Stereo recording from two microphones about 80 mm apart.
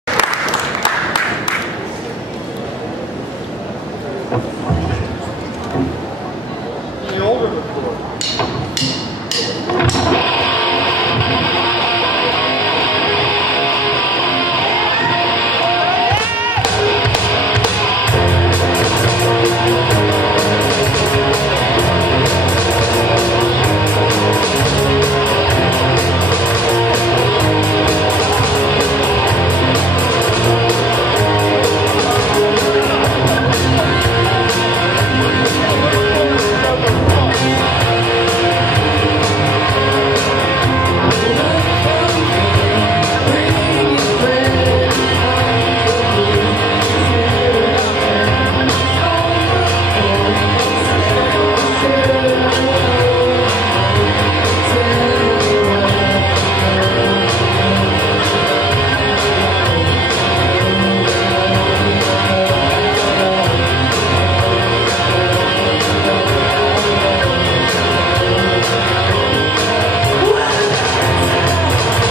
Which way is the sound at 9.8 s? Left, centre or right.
Left.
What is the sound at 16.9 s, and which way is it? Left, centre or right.
Music, left.